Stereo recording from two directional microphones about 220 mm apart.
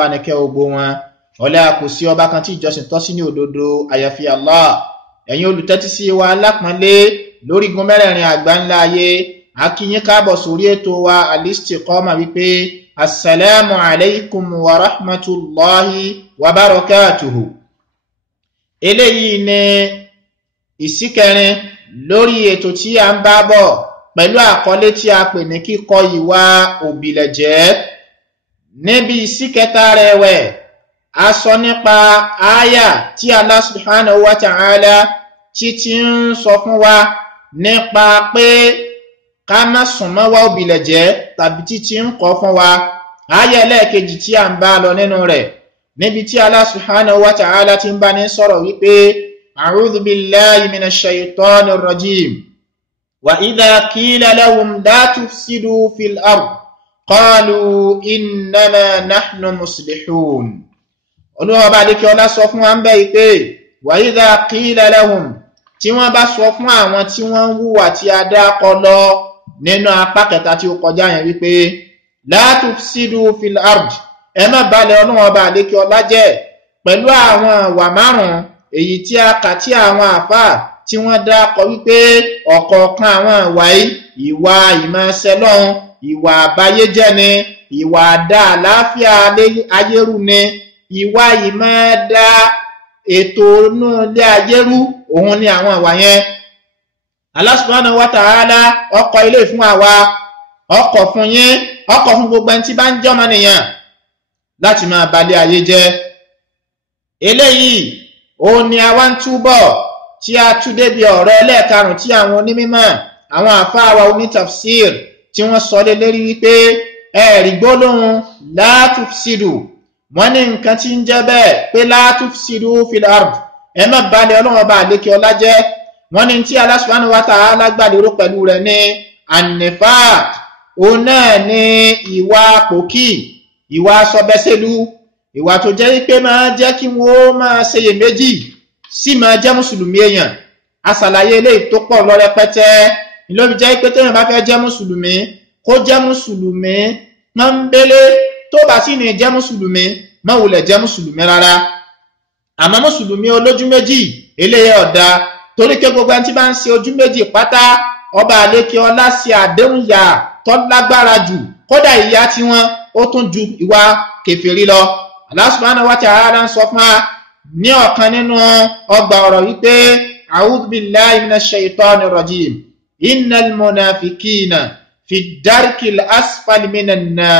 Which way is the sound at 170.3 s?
45° right (ahead or behind).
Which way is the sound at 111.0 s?
40° right (ahead or behind).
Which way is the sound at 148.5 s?
45° right (ahead or behind).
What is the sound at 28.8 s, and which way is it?
A man's voice, 45° right (ahead or behind).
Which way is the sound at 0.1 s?
45° right (ahead or behind).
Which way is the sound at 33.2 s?
45° right (ahead or behind).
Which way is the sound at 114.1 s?
45° right (ahead or behind).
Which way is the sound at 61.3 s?
45° right (ahead or behind).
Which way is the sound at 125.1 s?
40° right (ahead or behind).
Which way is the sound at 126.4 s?
40° right (ahead or behind).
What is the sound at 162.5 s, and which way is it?
A man's voice, 40° right (ahead or behind).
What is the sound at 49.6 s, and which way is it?
A man's voice, 45° right (ahead or behind).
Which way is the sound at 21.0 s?
45° right (ahead or behind).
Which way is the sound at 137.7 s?
45° right (ahead or behind).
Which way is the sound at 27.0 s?
45° right (ahead or behind).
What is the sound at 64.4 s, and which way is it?
A man's voice, 45° right (ahead or behind).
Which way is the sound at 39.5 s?
45° right (ahead or behind).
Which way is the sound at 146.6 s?
45° right (ahead or behind).